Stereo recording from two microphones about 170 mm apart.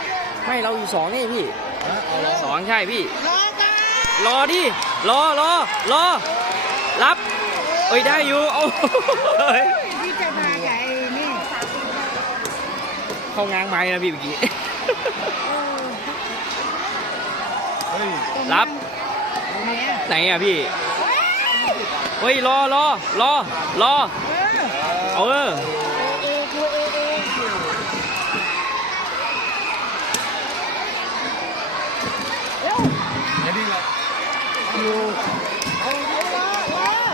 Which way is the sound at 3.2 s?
60° left (ahead or behind).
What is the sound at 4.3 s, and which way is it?
Speech, centre (ahead or behind).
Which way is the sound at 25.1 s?
5° left (ahead or behind).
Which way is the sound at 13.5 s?
10° right (ahead or behind).